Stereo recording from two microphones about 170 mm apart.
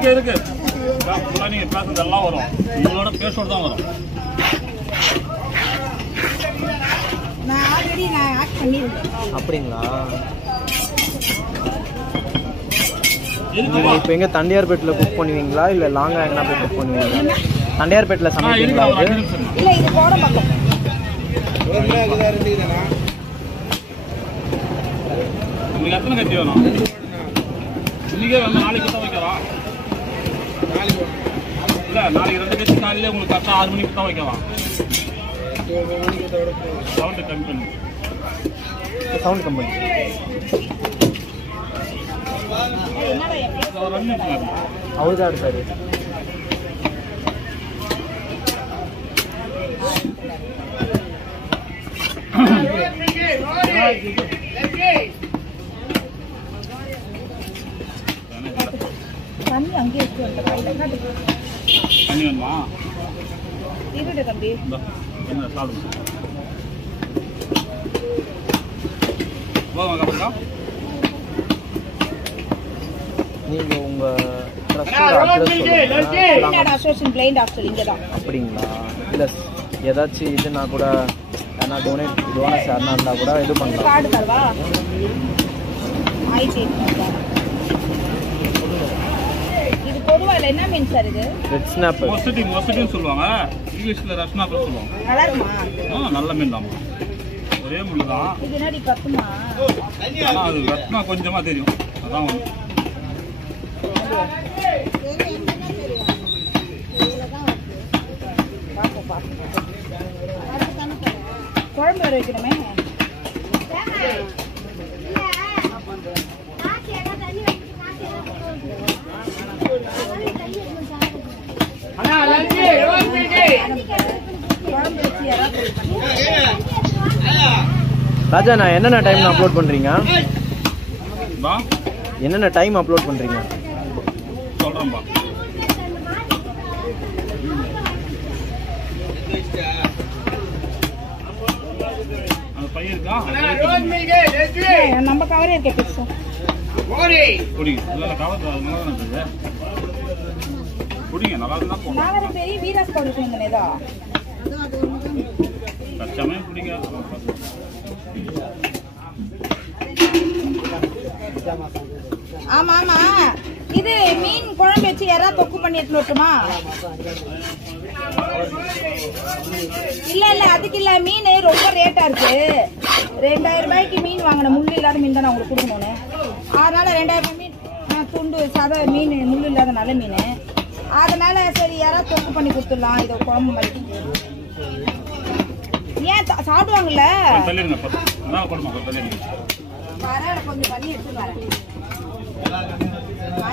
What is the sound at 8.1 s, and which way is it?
A child's voice, 45° left (ahead or behind).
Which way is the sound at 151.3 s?
15° right (ahead or behind).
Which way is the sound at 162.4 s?
40° left (ahead or behind).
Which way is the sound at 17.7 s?
5° left (ahead or behind).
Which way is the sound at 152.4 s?
50° left (ahead or behind).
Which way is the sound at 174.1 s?
45° left (ahead or behind).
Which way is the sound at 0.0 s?
15° right (ahead or behind).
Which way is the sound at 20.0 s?
40° left (ahead or behind).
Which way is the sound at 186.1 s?
40° left (ahead or behind).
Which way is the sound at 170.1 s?
40° left (ahead or behind).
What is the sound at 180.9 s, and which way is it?
A child's voice, 40° left (ahead or behind).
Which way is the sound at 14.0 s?
5° right (ahead or behind).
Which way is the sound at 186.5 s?
40° left (ahead or behind).